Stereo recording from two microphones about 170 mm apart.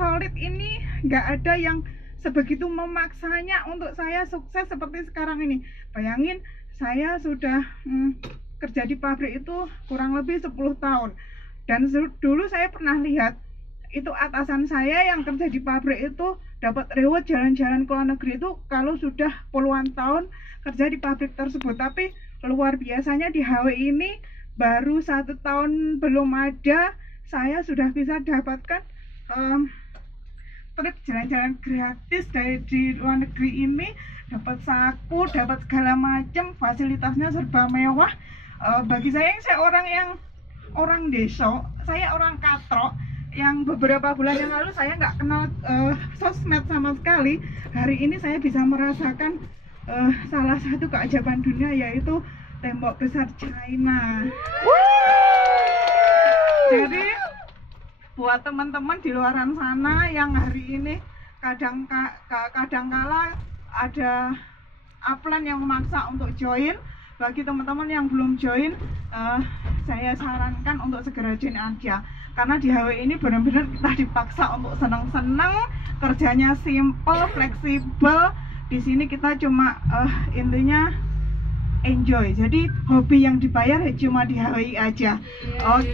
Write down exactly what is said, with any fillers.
solid ini nggak ada yang sebegitu memaksanya untuk saya sukses seperti sekarang ini. Bayangin, saya sudah hmm, kerja di pabrik itu kurang lebih sepuluh tahun, dan dulu saya pernah lihat itu atasan saya yang kerja di pabrik itu dapat reward jalan-jalan ke luar negeri itu kalau sudah puluhan tahun kerja di pabrik tersebut. Tapi luar biasanya di H W ini baru satu tahun belum ada, saya sudah bisa dapatkan um, trip jalan-jalan gratis dari di luar negeri ini, dapat saku, dapat segala macam, fasilitasnya serba mewah. Uh, bagi saya yang saya orang yang orang desa, saya orang katrok yang beberapa bulan yang lalu saya nggak kenal uh, sosmed sama sekali. Hari ini saya bisa merasakan uh, salah satu keajaiban dunia, yaitu tembok besar China. Jadi buat teman-teman di luaran sana yang hari ini kadang kadang kala ada upline yang memaksa untuk join, bagi teman-teman yang belum join, uh, saya sarankan untuk segera join aja, karena di H W ini benar-benar kita dipaksa untuk senang-senang, kerjanya simple, fleksibel. Di sini kita cuma uh, intinya enjoy, jadi hobi yang dibayar cuma di H W I aja. Oke. Okay.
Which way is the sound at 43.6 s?
35° left (ahead or behind).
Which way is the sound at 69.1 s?
35° left (ahead or behind).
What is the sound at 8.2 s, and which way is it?
A woman's voice, 55° left (ahead or behind).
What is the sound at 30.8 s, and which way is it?
A woman's voice, 40° left (ahead or behind).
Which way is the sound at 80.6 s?
30° left (ahead or behind).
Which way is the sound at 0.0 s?
55° left (ahead or behind).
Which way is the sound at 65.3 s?
35° left (ahead or behind).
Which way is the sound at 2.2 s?
55° left (ahead or behind).